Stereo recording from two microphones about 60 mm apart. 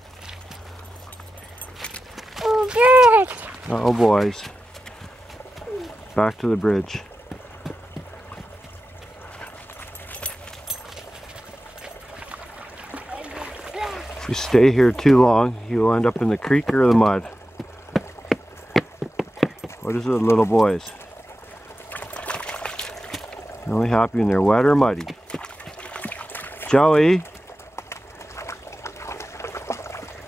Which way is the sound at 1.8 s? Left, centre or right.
Centre.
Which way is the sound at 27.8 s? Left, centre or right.
Left.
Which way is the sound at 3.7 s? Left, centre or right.
Centre.